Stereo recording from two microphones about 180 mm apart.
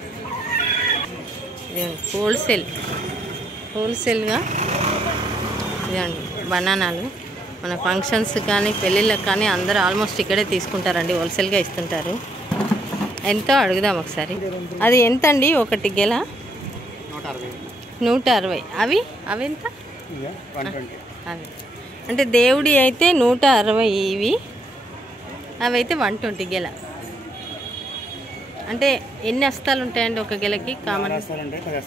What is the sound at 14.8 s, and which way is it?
A woman's voice, 15° left (ahead or behind).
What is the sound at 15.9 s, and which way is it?
A woman's voice, 5° left (ahead or behind).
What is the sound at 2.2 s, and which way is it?
Speech, 5° left (ahead or behind).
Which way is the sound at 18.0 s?
Centre (ahead or behind).